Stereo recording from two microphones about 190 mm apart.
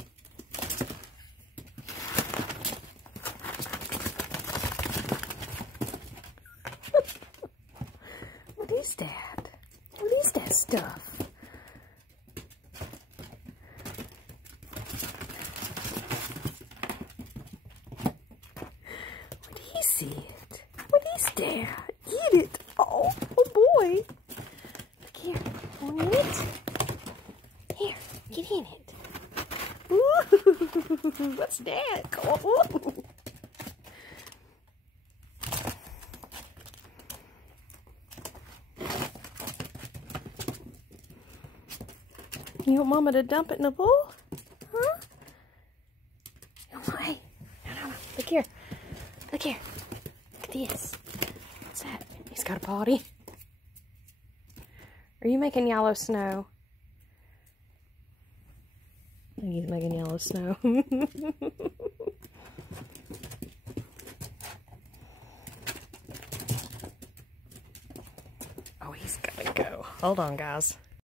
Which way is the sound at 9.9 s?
20° left (ahead or behind).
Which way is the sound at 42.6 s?
25° left (ahead or behind).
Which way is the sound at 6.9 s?
20° left (ahead or behind).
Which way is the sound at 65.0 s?
15° left (ahead or behind).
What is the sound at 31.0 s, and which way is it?
Speech, 25° left (ahead or behind).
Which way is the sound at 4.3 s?
15° left (ahead or behind).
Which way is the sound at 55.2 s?
Centre (ahead or behind).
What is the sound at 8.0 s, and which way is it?
Whispering, 20° left (ahead or behind).